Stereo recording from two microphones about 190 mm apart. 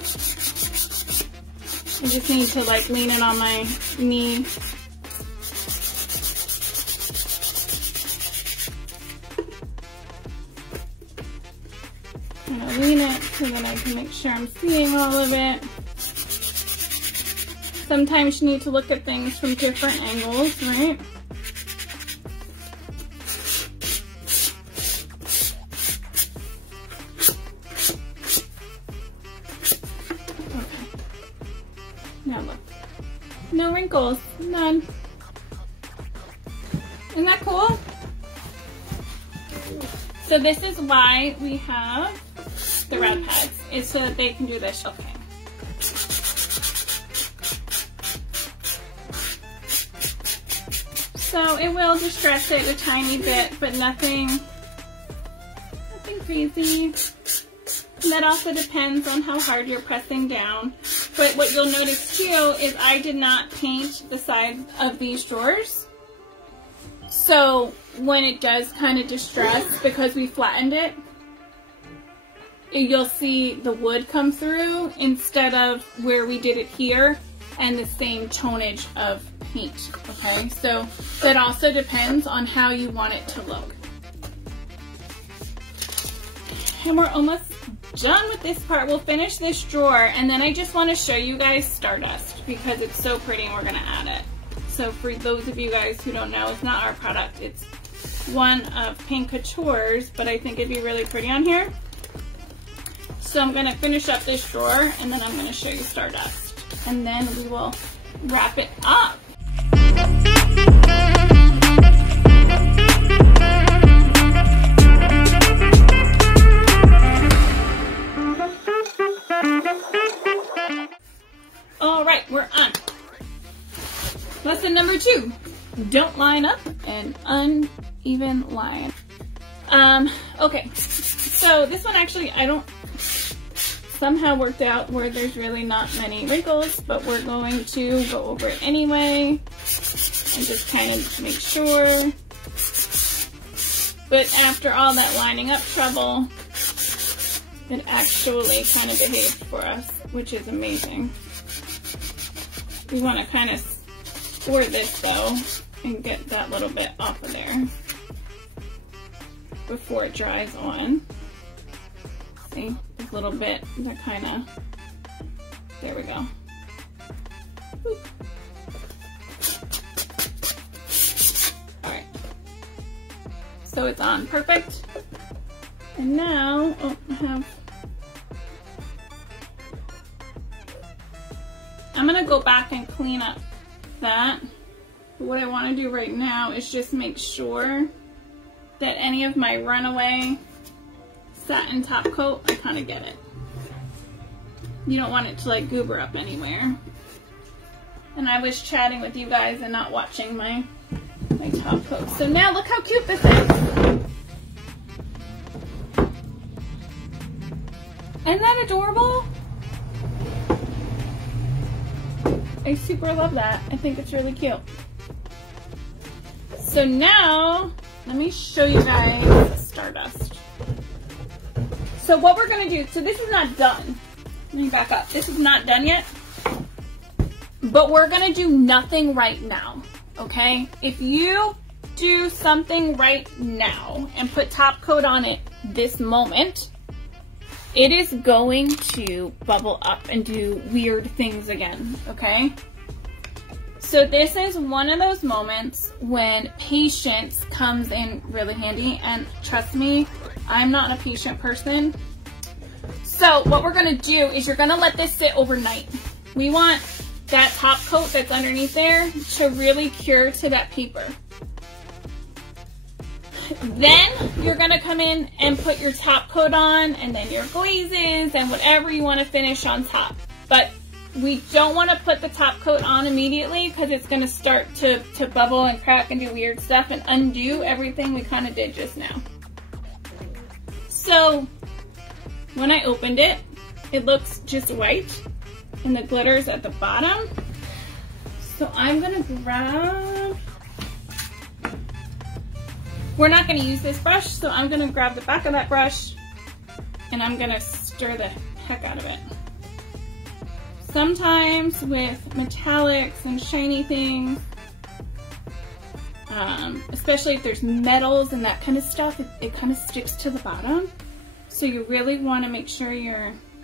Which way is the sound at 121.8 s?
35° left (ahead or behind).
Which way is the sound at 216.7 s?
30° left (ahead or behind).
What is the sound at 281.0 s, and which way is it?
A woman's voice, 30° left (ahead or behind).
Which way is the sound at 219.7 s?
20° left (ahead or behind).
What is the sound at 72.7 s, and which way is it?
A woman's voice, 25° left (ahead or behind).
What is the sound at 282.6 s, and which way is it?
A woman's voice, 35° left (ahead or behind).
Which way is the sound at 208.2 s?
30° left (ahead or behind).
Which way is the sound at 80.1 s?
25° left (ahead or behind).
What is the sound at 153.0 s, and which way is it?
Speech, 35° left (ahead or behind).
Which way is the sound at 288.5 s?
40° left (ahead or behind).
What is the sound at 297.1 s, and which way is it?
A woman's voice, 30° left (ahead or behind).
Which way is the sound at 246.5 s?
25° left (ahead or behind).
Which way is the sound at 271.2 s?
30° left (ahead or behind).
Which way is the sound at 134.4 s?
30° left (ahead or behind).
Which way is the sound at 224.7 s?
30° left (ahead or behind).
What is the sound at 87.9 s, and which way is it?
A woman's voice, 25° left (ahead or behind).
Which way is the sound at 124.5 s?
30° left (ahead or behind).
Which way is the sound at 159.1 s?
Centre (ahead or behind).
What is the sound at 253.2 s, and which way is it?
A woman's voice, 15° left (ahead or behind).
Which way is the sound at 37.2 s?
25° left (ahead or behind).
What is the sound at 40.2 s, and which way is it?
A woman's voice, 30° left (ahead or behind).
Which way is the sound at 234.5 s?
20° left (ahead or behind).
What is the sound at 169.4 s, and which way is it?
Music, 20° left (ahead or behind).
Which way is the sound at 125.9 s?
35° left (ahead or behind).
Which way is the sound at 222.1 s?
20° left (ahead or behind).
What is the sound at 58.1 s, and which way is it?
Speech, 30° left (ahead or behind).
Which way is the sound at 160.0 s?
35° left (ahead or behind).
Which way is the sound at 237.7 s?
30° left (ahead or behind).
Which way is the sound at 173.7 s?
25° left (ahead or behind).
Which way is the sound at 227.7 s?
20° left (ahead or behind).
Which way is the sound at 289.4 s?
50° left (ahead or behind).